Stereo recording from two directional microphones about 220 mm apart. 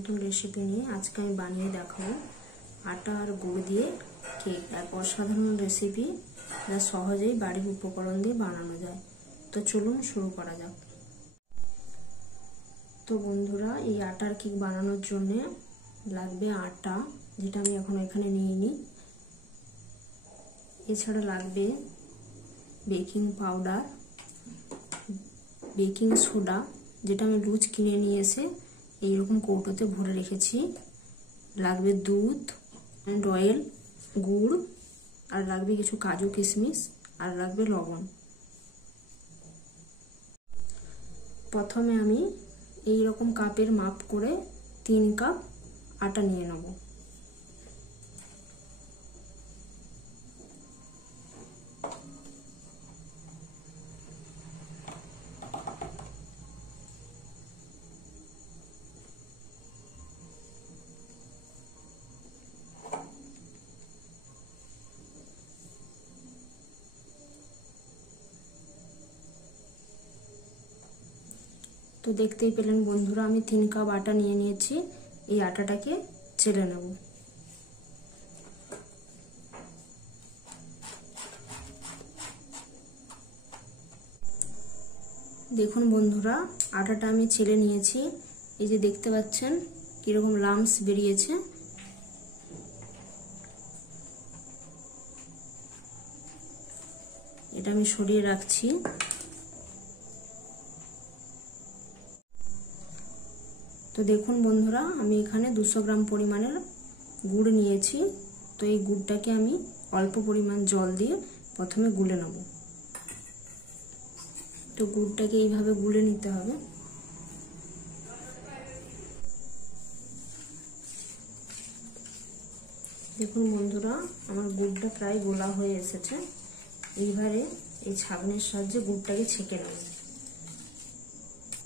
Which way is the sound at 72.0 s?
50° left (ahead or behind).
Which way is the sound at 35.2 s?
55° left (ahead or behind).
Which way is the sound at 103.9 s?
50° left (ahead or behind).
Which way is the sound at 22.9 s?
55° left (ahead or behind).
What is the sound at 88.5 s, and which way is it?
Speech, 45° left (ahead or behind).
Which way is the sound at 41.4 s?
55° left (ahead or behind).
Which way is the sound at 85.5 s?
50° left (ahead or behind).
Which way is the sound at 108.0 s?
50° left (ahead or behind).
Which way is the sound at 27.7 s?
55° left (ahead or behind).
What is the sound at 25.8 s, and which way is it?
Speech, 55° left (ahead or behind).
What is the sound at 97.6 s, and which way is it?
Speech, 55° left (ahead or behind).